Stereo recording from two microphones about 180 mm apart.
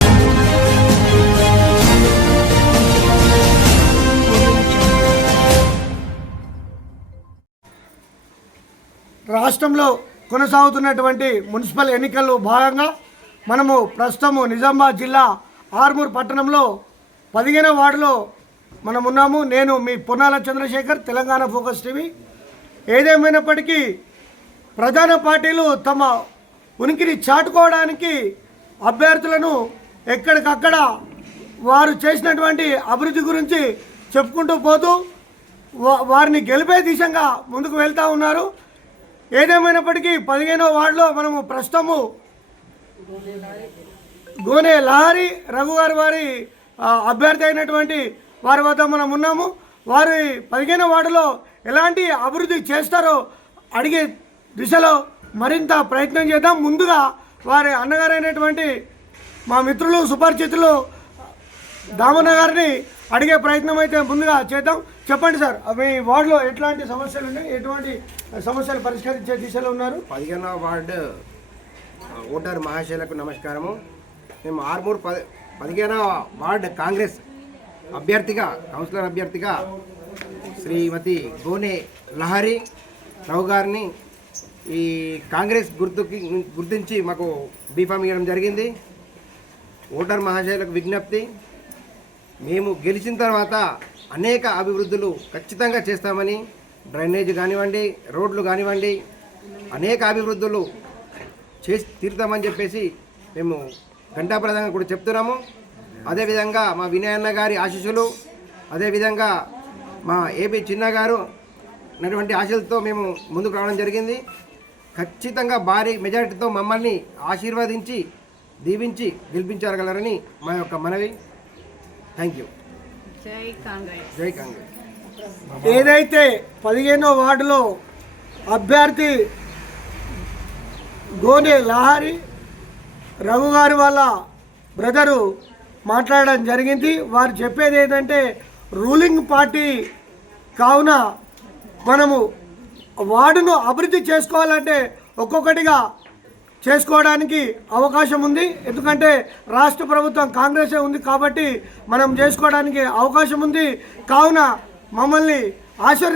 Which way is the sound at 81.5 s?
10° left (ahead or behind).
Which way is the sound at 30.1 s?
5° right (ahead or behind).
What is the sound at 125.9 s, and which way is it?
A man's voice, 5° right (ahead or behind).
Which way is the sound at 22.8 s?
Centre (ahead or behind).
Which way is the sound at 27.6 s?
5° left (ahead or behind).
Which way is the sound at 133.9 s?
Centre (ahead or behind).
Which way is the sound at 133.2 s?
5° left (ahead or behind).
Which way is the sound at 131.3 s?
Centre (ahead or behind).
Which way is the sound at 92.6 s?
10° left (ahead or behind).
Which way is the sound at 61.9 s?
5° left (ahead or behind).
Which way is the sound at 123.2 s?
20° right (ahead or behind).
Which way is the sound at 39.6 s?
5° left (ahead or behind).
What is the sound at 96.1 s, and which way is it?
Speech, 15° left (ahead or behind).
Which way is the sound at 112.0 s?
15° left (ahead or behind).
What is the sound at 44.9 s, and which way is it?
A man's voice, 5° left (ahead or behind).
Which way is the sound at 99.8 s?
10° left (ahead or behind).